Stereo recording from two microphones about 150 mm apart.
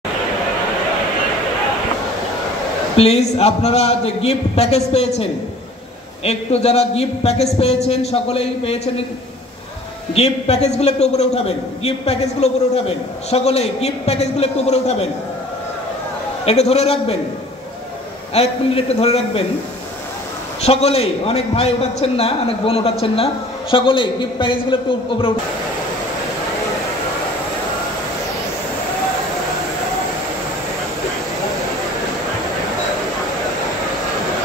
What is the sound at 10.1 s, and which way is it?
A man's voice, 45° left (ahead or behind).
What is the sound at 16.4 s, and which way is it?
A man's voice, 45° left (ahead or behind).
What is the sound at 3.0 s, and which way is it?
A man's voice, 45° left (ahead or behind).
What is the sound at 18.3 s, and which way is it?
A man's voice, 45° left (ahead or behind).